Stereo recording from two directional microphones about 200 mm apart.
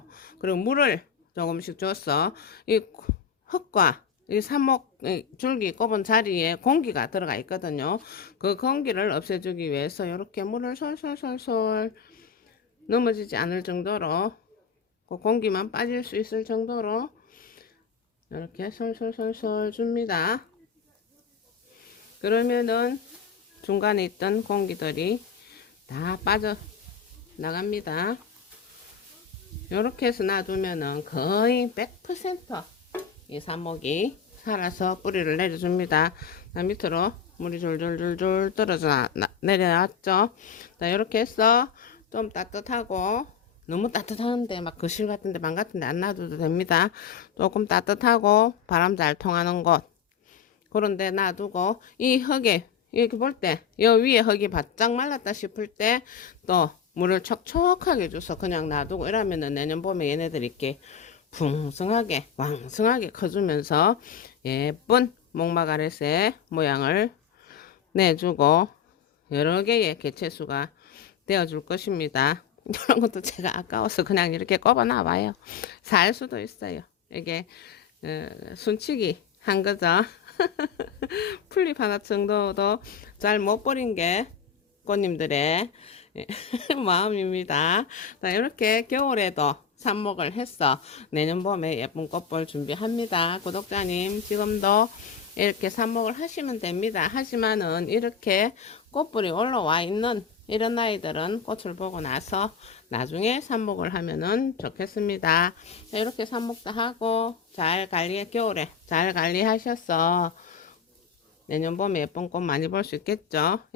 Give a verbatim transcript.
그리고 물을 조금씩 줬어. 이 흙과 이 삽목 줄기 꼽은 자리에 공기가 들어가 있거든요. 그 공기를 없애주기 위해서 이렇게 물을 솔솔솔솔 넘어지지 않을 정도로 그 공기만 빠질 수 있을 정도로 이렇게 솔솔솔솔 줍니다. 그러면은 중간에 있던 공기들이 다 빠져 나갑니다. 이렇게 해서 놔두면은 거의 백 퍼센트 이 삽목이 살아서 뿌리를 내려줍니다. 자, 밑으로 물이 졸졸졸졸 떨어져 나, 내려왔죠. 자, 이렇게 해서 좀 따뜻하고, 너무 따뜻한데 막 거실 같은데 방 같은데 안 놔둬도 됩니다. 조금 따뜻하고 바람 잘 통하는 곳 그런 데 놔두고, 이 흙에 이렇게 볼 때 이 위에 흙이 바짝 말랐다 싶을 때 또 물을 촉촉하게 줘서 그냥 놔두고 이러면은 내년 봄에 얘네들이 이렇게 풍성하게 왕성하게 커주면서 예쁜 목마가렛의 모양을 내주고 여러 개의 개체수가 되어줄 것입니다. 이런 것도 제가 아까워서 그냥 이렇게 꼽아 놔봐요. 살 수도 있어요. 이게 어, 순치기 한 거죠. 풀잎 하나 정도도 잘 못 버린 게 꽃님들의 마음입니다. 자, 이렇게 겨울에도 삽목을 해서 내년 봄에 예쁜 꽃볼 준비합니다. 구독자님 지금도 이렇게 삽목을 하시면 됩니다. 하지만은 이렇게 꽃볼이 올라와 있는 이런 아이들은 꽃을 보고 나서 나중에 삽목을 하면은 좋겠습니다. 자, 이렇게 삽목도 하고 잘 관리해 겨울에 잘 관리하셔서 내년 봄에 예쁜 꽃 많이 볼 수 있겠죠.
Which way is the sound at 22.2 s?
50° left (ahead or behind).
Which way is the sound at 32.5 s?
20° left (ahead or behind).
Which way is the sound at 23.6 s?
55° left (ahead or behind).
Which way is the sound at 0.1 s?
45° left (ahead or behind).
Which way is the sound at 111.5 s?
40° left (ahead or behind).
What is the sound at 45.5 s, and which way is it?
Speech, 40° left (ahead or behind).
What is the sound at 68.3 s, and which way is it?
Speech, 50° left (ahead or behind).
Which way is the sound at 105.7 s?
30° left (ahead or behind).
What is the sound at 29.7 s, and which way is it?
Speech, 55° left (ahead or behind).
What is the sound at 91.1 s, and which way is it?
Speech, 35° left (ahead or behind).